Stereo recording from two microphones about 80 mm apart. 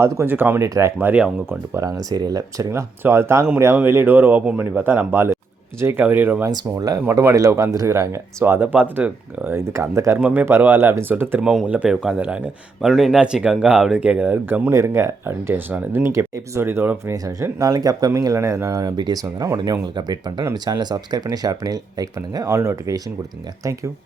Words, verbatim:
அது கொஞ்சம் comedy track மாதிரி அவங்க கொண்டு போகிறாங்க சீரியலில். சரிங்களா? ஸோ அது தாங்க முடியாமல் வெளியே டோரை ஓப்பன் பண்ணி பார்த்தா நம்ம பால் விஜய் கவரி ரொமான்ஸ் மோடில் மொட்டை மாடியில் உட்காந்துருக்குறாங்க. ஸோ அதை பார்த்துட்டு இதுக்கு அந்த கர்மமே பரவாயில்ல அப்படின்னு சொல்லிட்டு திரும்பவும் உள்ளே போய் உட்காந்துறாங்க. மறுபடியும் என்னாச்சு கங்கா அப்படின்னு கேட்குறாரு. கம்முன்னு இருங்க அப்படின்னு டென்ஷன். இது இன்றைக்கி எபிசோடு இதோட ஃபினிஷ் ஆச்சு. நாளைக்கு அப்கமிங் இல்லைன்னா நான் பிடிஎஸ் வந்துன்னா உடனே உங்களுக்கு அப்டேட் பண்ணுறேன். நம்ம சேனலை சப்ஸ்கிரைப் பண்ணி ஷேர் பண்ணி லைக் பண்ணுங்கள். ஆல் நோட்டிஃபிகேஷன் கொடுத்துங்க. தேங்க்யூ.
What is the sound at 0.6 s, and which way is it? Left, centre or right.
Speech, right.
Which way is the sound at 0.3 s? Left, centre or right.
Right.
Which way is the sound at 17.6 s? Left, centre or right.
Right.